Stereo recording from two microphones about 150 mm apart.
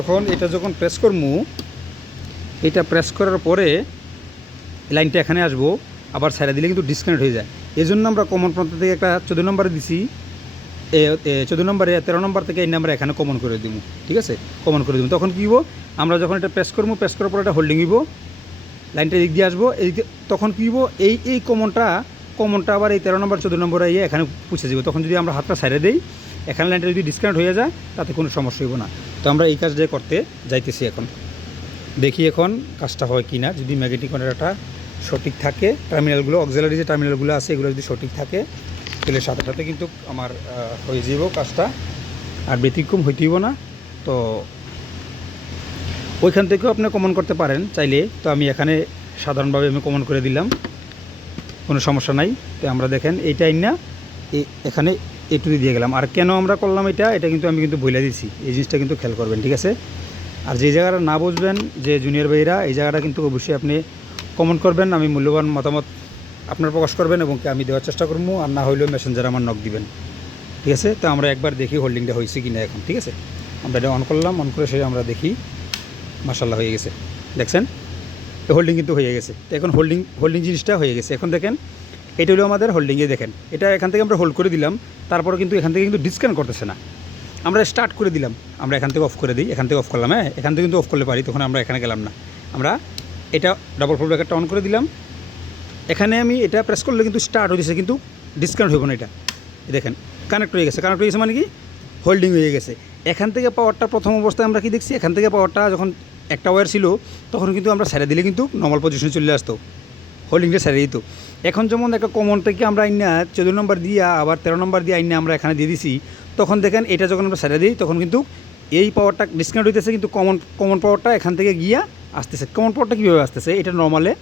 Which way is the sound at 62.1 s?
15° right (ahead or behind).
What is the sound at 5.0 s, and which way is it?
Speech, 15° right (ahead or behind).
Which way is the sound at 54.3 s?
25° right (ahead or behind).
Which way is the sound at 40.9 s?
25° right (ahead or behind).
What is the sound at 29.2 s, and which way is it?
Speech, 30° right (ahead or behind).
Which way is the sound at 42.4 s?
20° left (ahead or behind).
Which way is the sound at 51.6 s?
Centre (ahead or behind).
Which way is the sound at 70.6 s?
20° left (ahead or behind).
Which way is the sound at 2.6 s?
20° right (ahead or behind).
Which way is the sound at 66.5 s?
15° left (ahead or behind).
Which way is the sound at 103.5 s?
30° left (ahead or behind).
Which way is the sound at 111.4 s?
10° left (ahead or behind).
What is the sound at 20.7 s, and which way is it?
Speech, 20° right (ahead or behind).